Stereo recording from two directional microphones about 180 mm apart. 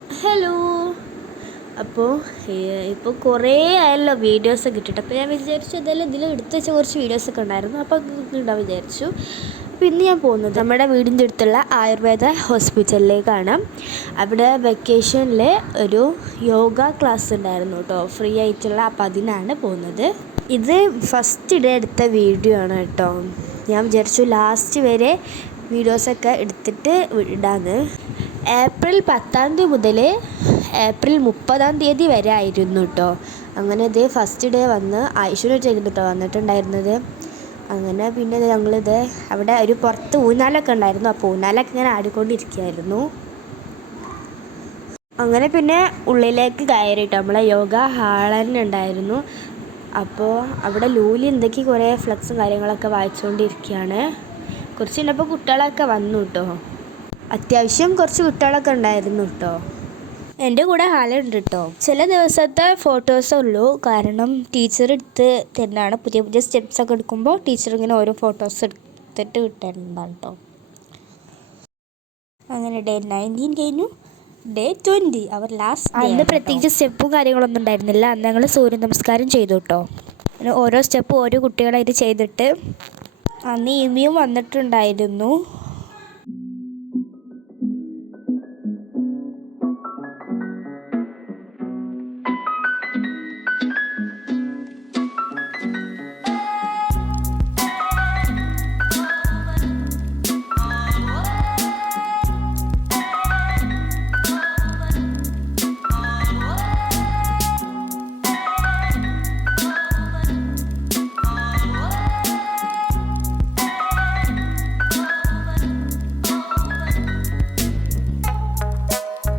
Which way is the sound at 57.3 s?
40° right (ahead or behind).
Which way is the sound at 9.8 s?
40° right (ahead or behind).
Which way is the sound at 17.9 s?
35° right (ahead or behind).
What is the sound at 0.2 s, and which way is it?
Child singing, 35° right (ahead or behind).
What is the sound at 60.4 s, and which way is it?
A woman's voice, 50° right (ahead or behind).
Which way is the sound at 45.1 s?
45° right (ahead or behind).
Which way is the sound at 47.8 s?
30° right (ahead or behind).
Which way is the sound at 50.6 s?
25° right (ahead or behind).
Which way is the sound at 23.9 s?
40° right (ahead or behind).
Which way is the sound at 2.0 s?
30° right (ahead or behind).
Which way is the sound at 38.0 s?
40° right (ahead or behind).